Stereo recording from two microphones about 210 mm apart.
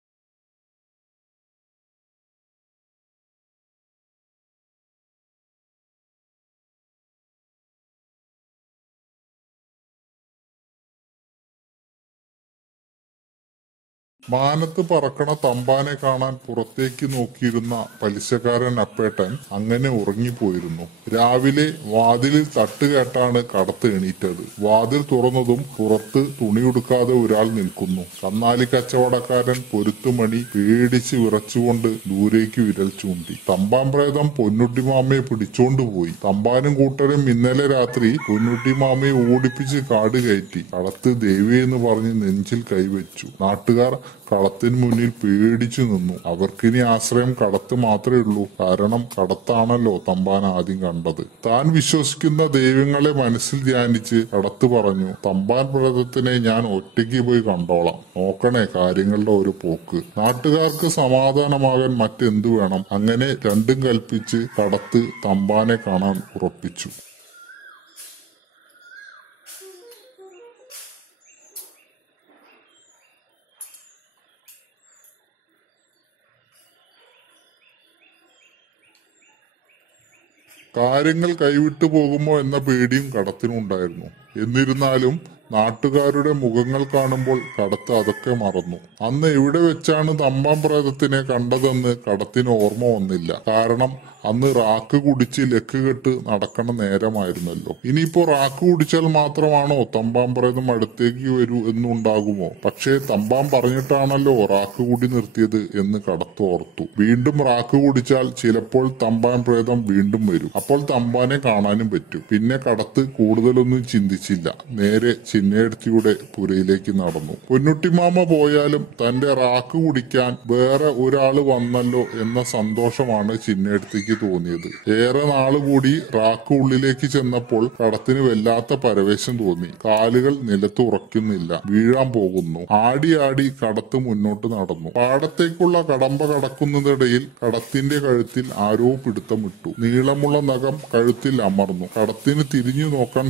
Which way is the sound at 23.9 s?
50° right (ahead or behind).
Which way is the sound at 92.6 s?
35° right (ahead or behind).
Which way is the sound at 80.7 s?
45° right (ahead or behind).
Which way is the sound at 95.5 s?
45° right (ahead or behind).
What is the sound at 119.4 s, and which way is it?
A man's voice, 45° right (ahead or behind).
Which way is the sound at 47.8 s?
45° right (ahead or behind).